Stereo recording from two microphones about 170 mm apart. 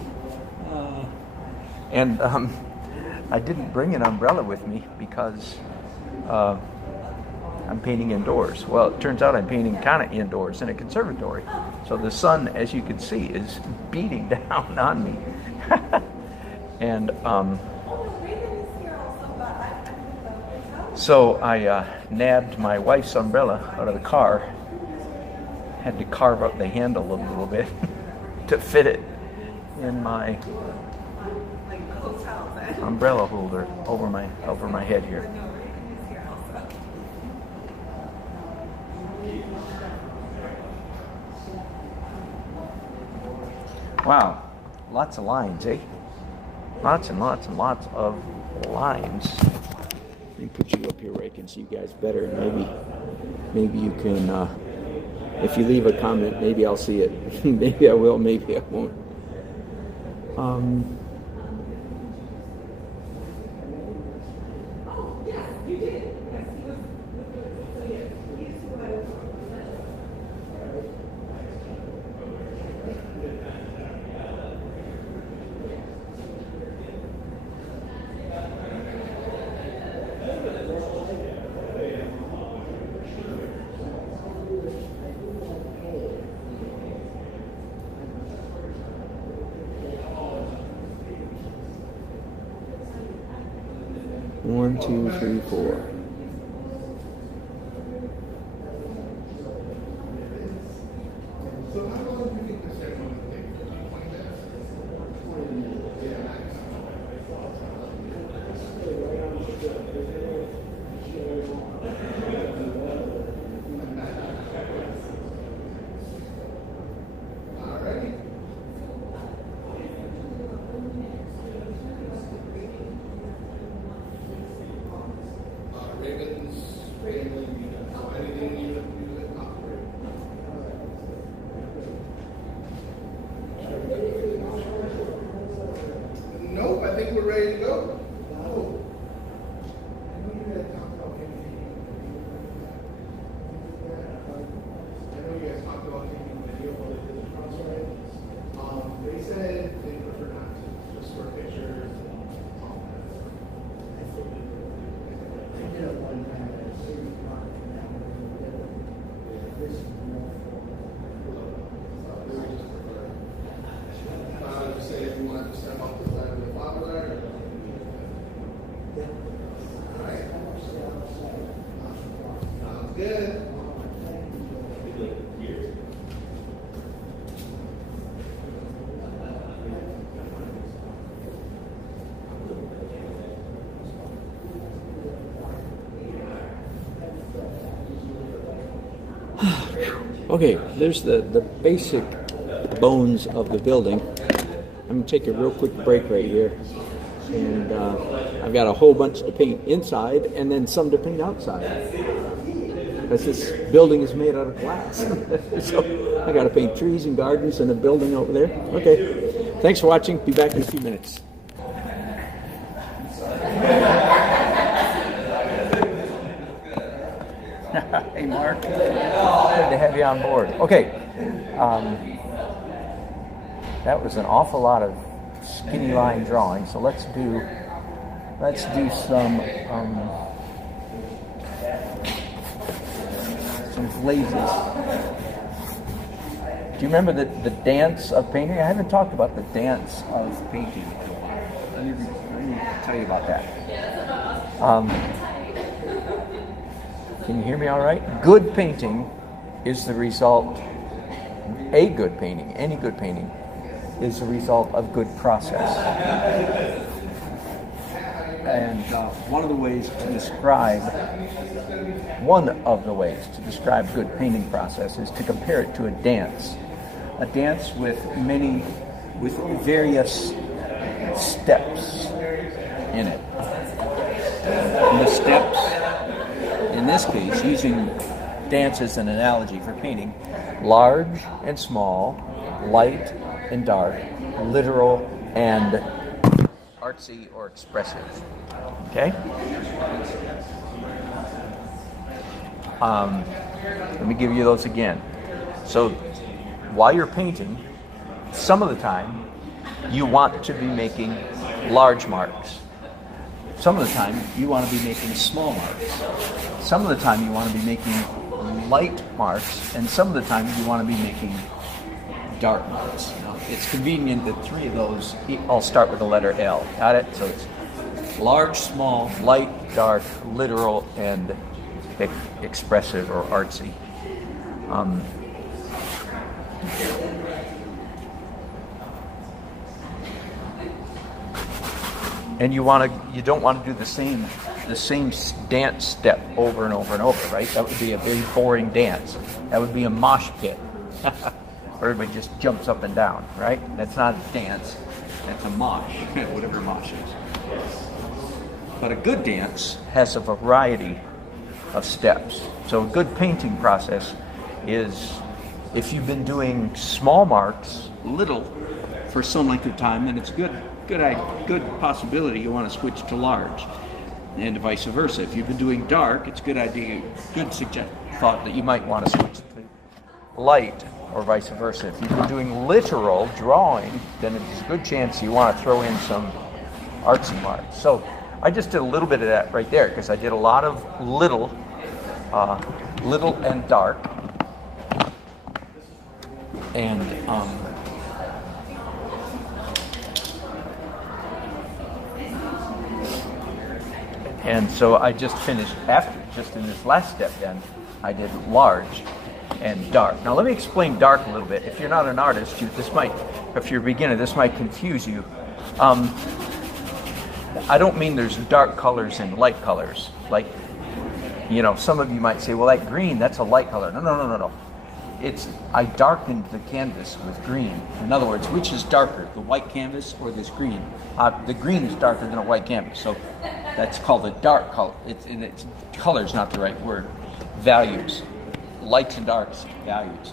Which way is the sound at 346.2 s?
50° left (ahead or behind).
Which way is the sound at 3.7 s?
15° left (ahead or behind).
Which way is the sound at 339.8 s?
30° right (ahead or behind).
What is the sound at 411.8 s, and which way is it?
Speech, 15° left (ahead or behind).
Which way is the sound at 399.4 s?
Centre (ahead or behind).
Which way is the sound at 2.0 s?
20° right (ahead or behind).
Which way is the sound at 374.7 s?
20° left (ahead or behind).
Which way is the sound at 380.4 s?
Centre (ahead or behind).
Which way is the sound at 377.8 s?
10° left (ahead or behind).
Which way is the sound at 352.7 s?
5° left (ahead or behind).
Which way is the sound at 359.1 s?
40° left (ahead or behind).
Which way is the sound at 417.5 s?
10° left (ahead or behind).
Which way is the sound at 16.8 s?
Centre (ahead or behind).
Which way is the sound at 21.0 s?
Centre (ahead or behind).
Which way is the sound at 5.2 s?
Centre (ahead or behind).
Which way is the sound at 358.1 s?
40° left (ahead or behind).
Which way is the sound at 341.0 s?
40° right (ahead or behind).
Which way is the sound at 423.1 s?
45° left (ahead or behind).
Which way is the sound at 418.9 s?
35° left (ahead or behind).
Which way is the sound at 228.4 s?
Centre (ahead or behind).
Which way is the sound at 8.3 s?
Centre (ahead or behind).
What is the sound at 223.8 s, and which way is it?
Speech, 5° left (ahead or behind).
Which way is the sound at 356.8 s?
5° left (ahead or behind).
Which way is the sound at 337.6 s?
25° right (ahead or behind).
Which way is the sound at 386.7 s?
30° right (ahead or behind).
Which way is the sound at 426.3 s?
35° left (ahead or behind).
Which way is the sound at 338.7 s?
Centre (ahead or behind).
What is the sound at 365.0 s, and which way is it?
A man's voice, 40° left (ahead or behind).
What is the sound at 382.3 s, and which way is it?
A man's voice, 10° left (ahead or behind).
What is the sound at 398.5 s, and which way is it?
Speech, 15° left (ahead or behind).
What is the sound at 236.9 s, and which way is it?
Speech, centre (ahead or behind).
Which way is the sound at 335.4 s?
Centre (ahead or behind).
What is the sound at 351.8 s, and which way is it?
Speech, 15° right (ahead or behind).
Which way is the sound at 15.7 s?
5° left (ahead or behind).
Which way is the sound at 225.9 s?
5° left (ahead or behind).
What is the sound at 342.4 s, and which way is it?
A man's voice, 25° left (ahead or behind).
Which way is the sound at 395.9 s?
20° left (ahead or behind).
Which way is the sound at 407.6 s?
Centre (ahead or behind).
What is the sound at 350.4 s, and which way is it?
Speech, 5° left (ahead or behind).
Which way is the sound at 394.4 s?
5° left (ahead or behind).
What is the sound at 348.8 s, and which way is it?
Speech, 45° left (ahead or behind).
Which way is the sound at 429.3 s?
40° left (ahead or behind).